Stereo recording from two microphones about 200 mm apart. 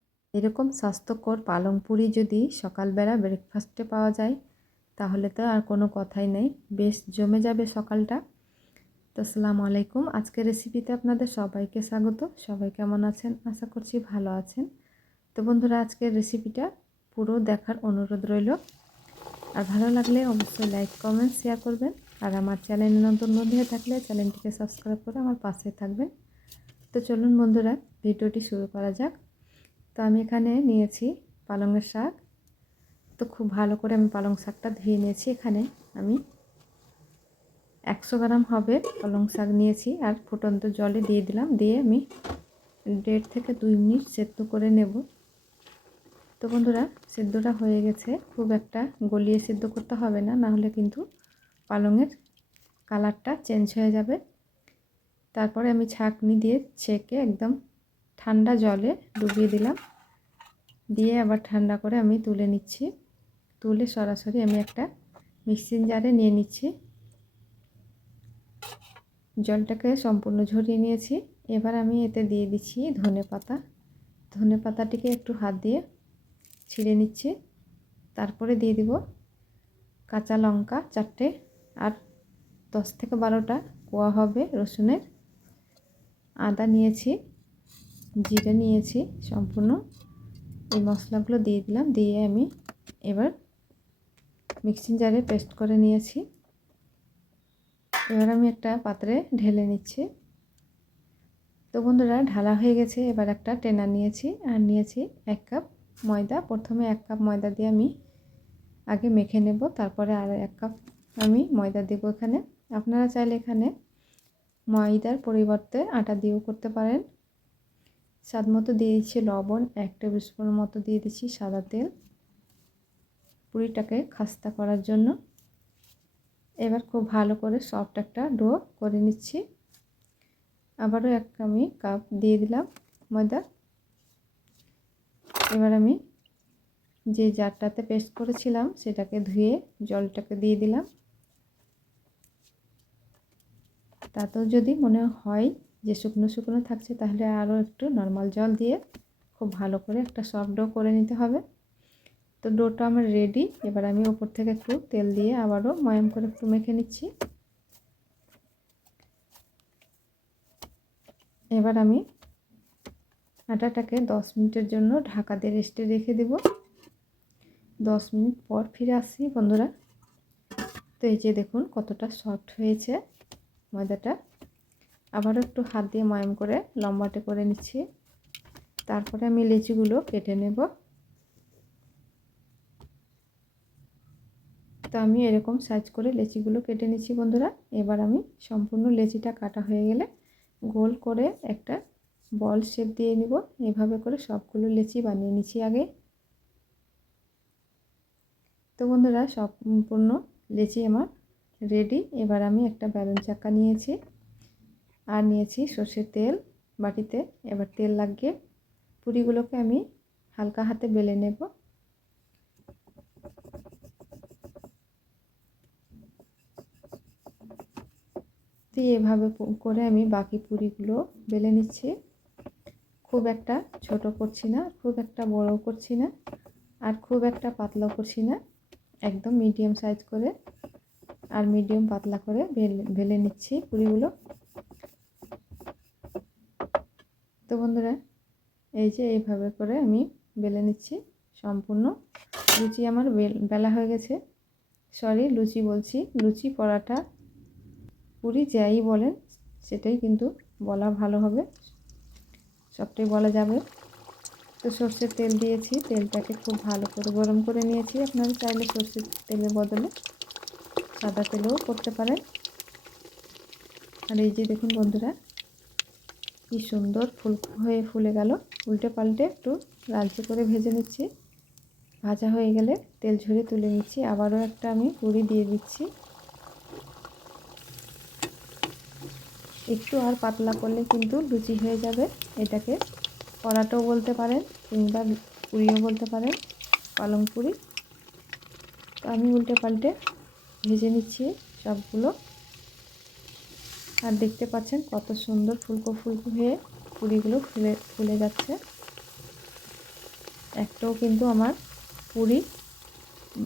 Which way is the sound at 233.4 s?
10° left (ahead or behind).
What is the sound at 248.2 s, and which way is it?
A woman's voice, 10° left (ahead or behind).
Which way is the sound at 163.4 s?
10° left (ahead or behind).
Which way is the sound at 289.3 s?
25° left (ahead or behind).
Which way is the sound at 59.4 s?
10° left (ahead or behind).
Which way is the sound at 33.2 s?
10° left (ahead or behind).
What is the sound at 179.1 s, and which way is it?
Speech, 10° left (ahead or behind).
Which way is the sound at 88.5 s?
10° left (ahead or behind).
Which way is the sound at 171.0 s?
10° left (ahead or behind).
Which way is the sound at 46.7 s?
10° left (ahead or behind).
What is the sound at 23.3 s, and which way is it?
Speech, 10° left (ahead or behind).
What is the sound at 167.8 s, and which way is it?
Speech, 10° left (ahead or behind).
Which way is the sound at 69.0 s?
10° left (ahead or behind).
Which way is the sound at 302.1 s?
10° left (ahead or behind).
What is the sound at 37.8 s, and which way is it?
Speech, 10° left (ahead or behind).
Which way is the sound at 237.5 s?
15° left (ahead or behind).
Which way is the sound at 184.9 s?
10° left (ahead or behind).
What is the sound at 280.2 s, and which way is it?
Speech, 15° left (ahead or behind).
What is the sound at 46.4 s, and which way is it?
Speech, 10° left (ahead or behind).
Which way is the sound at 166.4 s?
Centre (ahead or behind).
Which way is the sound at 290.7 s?
5° left (ahead or behind).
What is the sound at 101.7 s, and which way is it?
A woman's voice, 10° left (ahead or behind).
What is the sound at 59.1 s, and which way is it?
Speech, 5° right (ahead or behind).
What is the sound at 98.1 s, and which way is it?
A woman's voice, 5° left (ahead or behind).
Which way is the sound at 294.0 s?
10° left (ahead or behind).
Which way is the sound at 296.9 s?
10° left (ahead or behind).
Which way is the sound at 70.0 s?
5° left (ahead or behind).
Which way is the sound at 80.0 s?
10° left (ahead or behind).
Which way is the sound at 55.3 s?
5° left (ahead or behind).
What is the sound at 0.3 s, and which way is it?
Speech, 15° left (ahead or behind).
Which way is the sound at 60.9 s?
10° left (ahead or behind).